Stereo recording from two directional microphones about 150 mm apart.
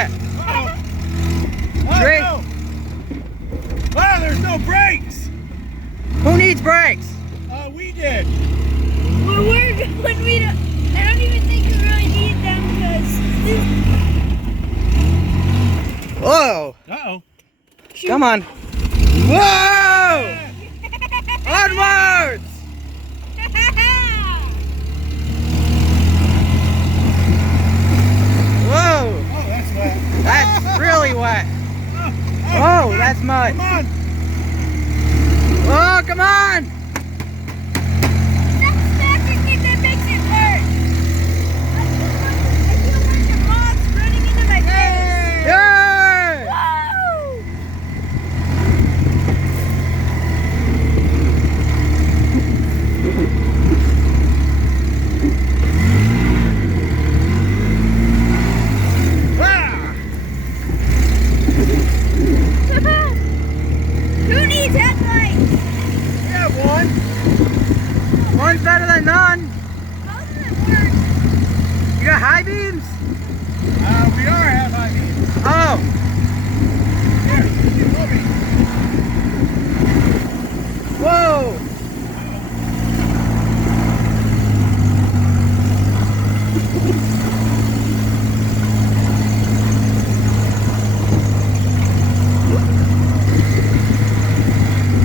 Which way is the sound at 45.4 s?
Centre (ahead or behind).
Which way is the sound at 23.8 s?
50° left (ahead or behind).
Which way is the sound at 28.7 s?
5° right (ahead or behind).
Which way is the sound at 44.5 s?
70° left (ahead or behind).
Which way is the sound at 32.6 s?
15° right (ahead or behind).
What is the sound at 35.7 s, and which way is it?
Vehicle, centre (ahead or behind).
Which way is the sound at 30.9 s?
Centre (ahead or behind).